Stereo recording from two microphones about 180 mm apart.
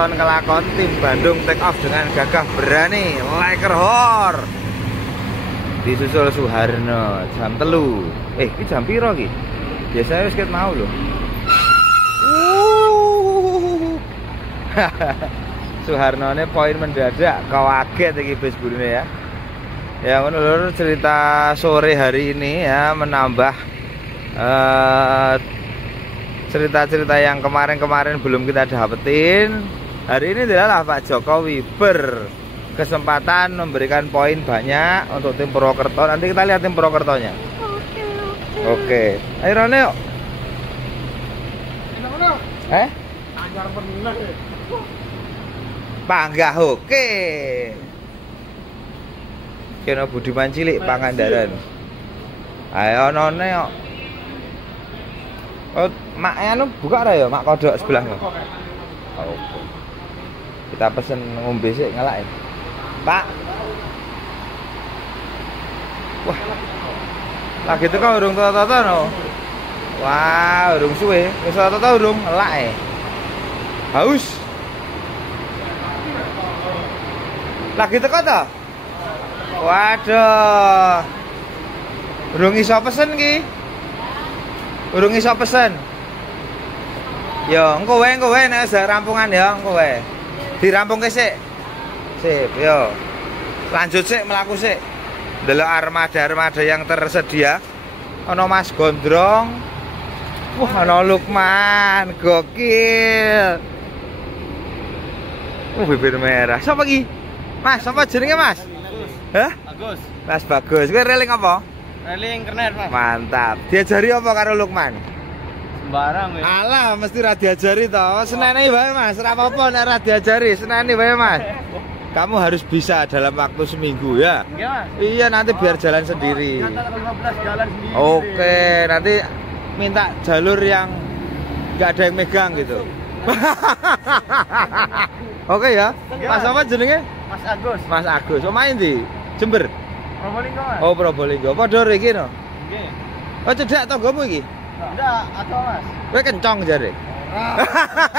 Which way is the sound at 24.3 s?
5° right (ahead or behind).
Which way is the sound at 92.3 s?
15° right (ahead or behind).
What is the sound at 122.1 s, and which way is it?
Speech, 35° right (ahead or behind).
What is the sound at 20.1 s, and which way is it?
Speech, centre (ahead or behind).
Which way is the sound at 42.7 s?
20° left (ahead or behind).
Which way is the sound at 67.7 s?
5° left (ahead or behind).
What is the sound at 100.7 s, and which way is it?
A man's voice, 10° left (ahead or behind).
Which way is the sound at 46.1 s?
5° right (ahead or behind).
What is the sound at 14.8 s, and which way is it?
Speech, centre (ahead or behind).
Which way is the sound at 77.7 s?
10° right (ahead or behind).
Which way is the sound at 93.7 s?
Centre (ahead or behind).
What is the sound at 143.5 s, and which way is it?
Speech, 30° right (ahead or behind).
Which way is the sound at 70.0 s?
Centre (ahead or behind).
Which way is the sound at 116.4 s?
45° right (ahead or behind).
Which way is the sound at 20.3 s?
10° left (ahead or behind).